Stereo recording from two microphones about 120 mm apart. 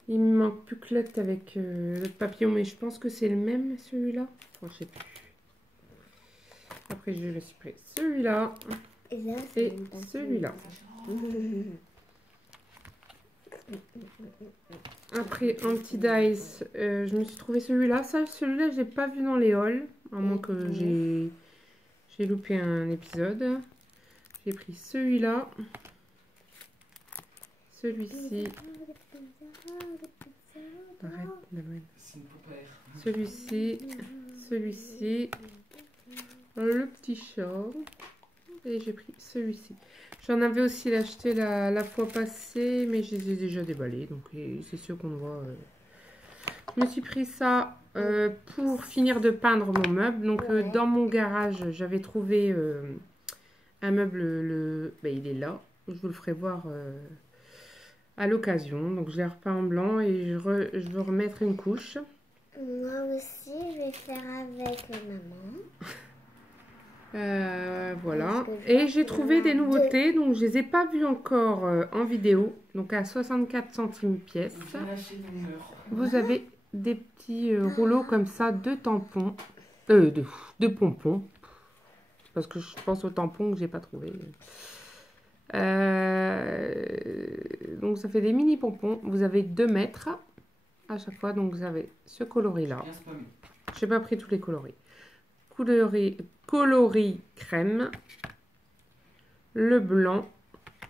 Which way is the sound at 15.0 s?
5° right (ahead or behind).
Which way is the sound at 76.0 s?
5° right (ahead or behind).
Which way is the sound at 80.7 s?
5° right (ahead or behind).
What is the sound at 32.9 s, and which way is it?
Speech, 10° right (ahead or behind).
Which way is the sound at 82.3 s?
5° right (ahead or behind).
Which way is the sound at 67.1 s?
5° right (ahead or behind).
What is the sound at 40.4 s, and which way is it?
Speech, 5° right (ahead or behind).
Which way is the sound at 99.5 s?
Centre (ahead or behind).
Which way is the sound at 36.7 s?
10° right (ahead or behind).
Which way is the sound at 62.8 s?
25° left (ahead or behind).